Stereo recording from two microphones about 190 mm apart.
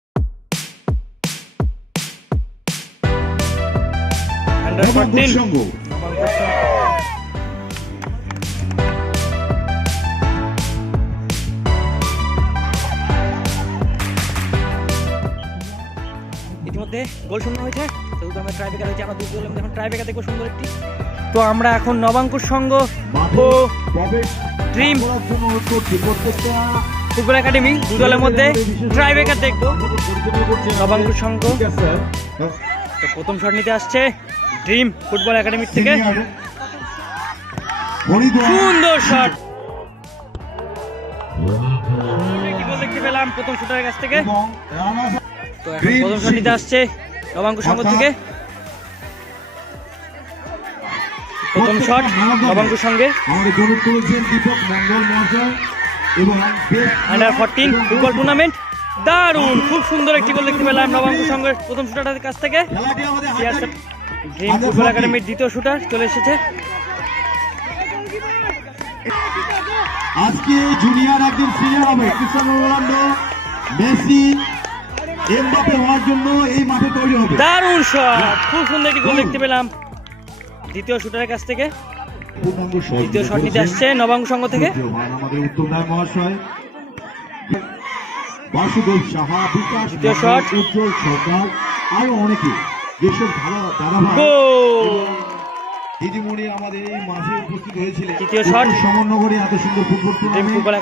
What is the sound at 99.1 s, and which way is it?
A man's voice, 45° left (ahead or behind).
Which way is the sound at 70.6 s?
45° left (ahead or behind).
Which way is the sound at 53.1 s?
60° left (ahead or behind).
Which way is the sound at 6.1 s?
Centre (ahead or behind).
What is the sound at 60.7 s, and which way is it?
A man's voice, centre (ahead or behind).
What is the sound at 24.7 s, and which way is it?
Speech, centre (ahead or behind).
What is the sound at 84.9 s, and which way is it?
A man's voice, 45° left (ahead or behind).